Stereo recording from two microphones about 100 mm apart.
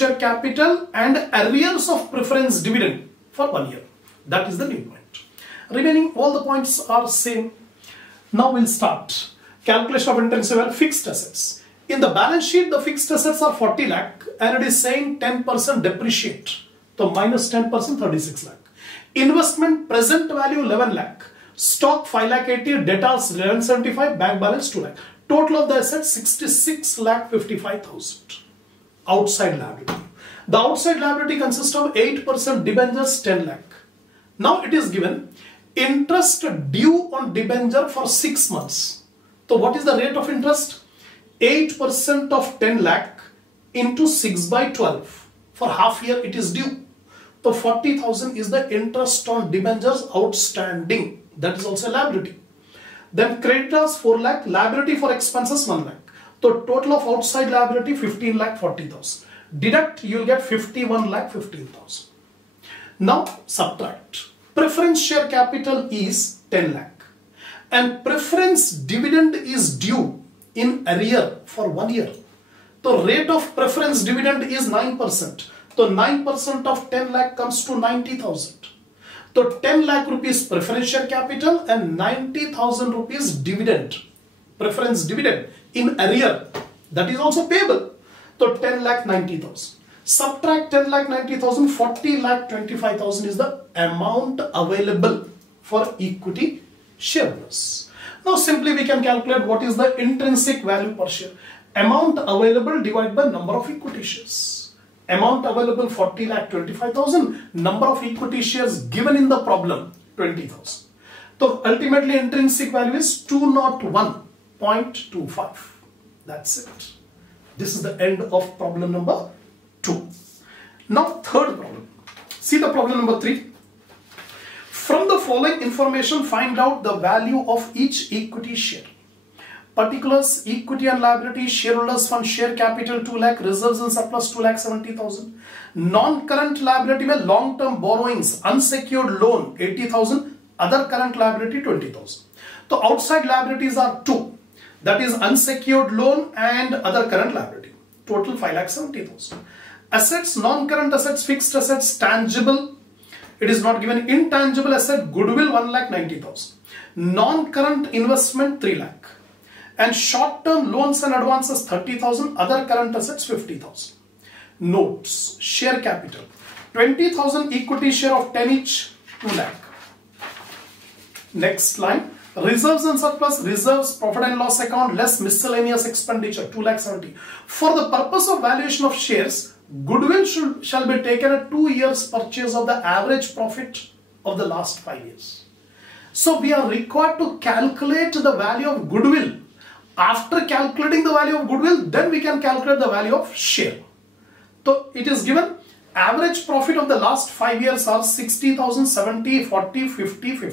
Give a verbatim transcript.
capital and arrears of preference dividend for one year. That is the new point. Remaining all the points are same. Now we'll start. Calculation of intangible fixed assets. In the balance sheet, the fixed assets are forty lakh and it is saying ten percent depreciate. So minus ten percent, thirty-six lakh. Investment present value eleven lakh. Stock five lakh eighty, debtors eleven seventy-five, bank balance two lakh. Total of the assets sixty-six lakh fifty-five thousand. Outside liability. The outside liability consists of eight percent debentures ten lakh. Now it is given interest due on debenture for six months. So what is the rate of interest? eight percent of ten lakh into six by twelve. For half year it is due. So forty thousand is the interest on debentures outstanding. That is also a liability. Then creditors four lakh, liability for expenses one lakh. So total of outside liability fifteen lakh forty thousand. Deduct, you will get fifty-one lakh fifteen thousand. Now subtract. Preference share capital is ten lakh and preference dividend is due in arrear for one year. The rate of preference dividend is nine percent. So nine percent of ten lakh comes to ninety thousand. So ten lakh rupees preference share capital and ninety thousand rupees dividend, preference dividend in arrear, that is also payable. So ten lakh ninety thousand. Subtract ten lakh ninety thousand, forty lakh twenty-five thousand is the amount available for equity shareholders. Now simply we can calculate what is the intrinsic value per share. Amount available divided by number of equity shares. Amount available forty lakh twenty-five thousand, number of equity shares given in the problem twenty thousand. So ultimately intrinsic value is two oh one point two five. That's it. This is the end of problem number two. Now third problem. See the problem number three. From the following information, find out the value of each equity share. Particulars, equity and liability, shareholders fund share capital two lakh, reserves and surplus two lakh seventy thousand. Non-current liability में long term borrowings, unsecured loan eighty thousand, other current liability twenty thousand. So outside liabilities are two, that is unsecured loan and other current liability. Total five lakh seventy thousand. Assets, non-current assets, fixed assets, tangible. It is not given. Intangible asset, goodwill one lakh ninety thousand. Non-current investment three lakh. And short-term loans and advances thirty thousand, other current assets fifty thousand. Notes, share capital, twenty thousand equity share of ten each, two lakh. Next line, reserves and surplus, reserves, profit and loss account, less miscellaneous expenditure, two lakh seventy. For the purpose of valuation of shares, goodwill should, shall be taken at two years purchase of the average profit of the last five years. So we are required to calculate the value of goodwill. After calculating the value of goodwill, then we can calculate the value of share. So it is given average profit of the last five years are sixty thousand, seventy, forty, fifty, fifty.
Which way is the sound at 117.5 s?
15° left (ahead or behind).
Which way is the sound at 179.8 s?
15° left (ahead or behind).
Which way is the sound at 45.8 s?
10° right (ahead or behind).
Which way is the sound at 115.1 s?
10° left (ahead or behind).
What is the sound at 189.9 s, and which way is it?
Speech, 15° left (ahead or behind).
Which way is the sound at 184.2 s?
15° left (ahead or behind).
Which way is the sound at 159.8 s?
20° left (ahead or behind).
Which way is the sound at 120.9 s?
25° left (ahead or behind).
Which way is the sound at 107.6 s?
20° left (ahead or behind).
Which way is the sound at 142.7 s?
15° left (ahead or behind).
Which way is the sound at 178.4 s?
15° left (ahead or behind).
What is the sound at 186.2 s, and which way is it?
Speech, 15° left (ahead or behind).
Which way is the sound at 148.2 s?
15° left (ahead or behind).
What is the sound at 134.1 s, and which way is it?
Speech, 15° left (ahead or behind).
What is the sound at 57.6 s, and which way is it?
Speech, centre (ahead or behind).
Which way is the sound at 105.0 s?
15° left (ahead or behind).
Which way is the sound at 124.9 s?
15° left (ahead or behind).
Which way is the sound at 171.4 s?
15° left (ahead or behind).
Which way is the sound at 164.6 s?
20° left (ahead or behind).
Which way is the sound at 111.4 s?
10° left (ahead or behind).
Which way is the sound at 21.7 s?
Centre (ahead or behind).